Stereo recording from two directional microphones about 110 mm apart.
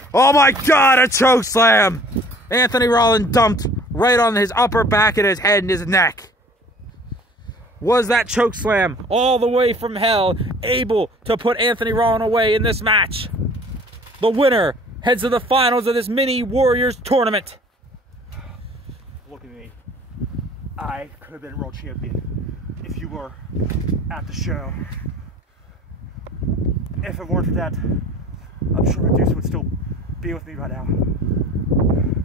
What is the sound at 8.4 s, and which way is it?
Speech, 10° right (ahead or behind).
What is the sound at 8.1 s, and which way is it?
Speech, centre (ahead or behind).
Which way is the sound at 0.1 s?
30° left (ahead or behind).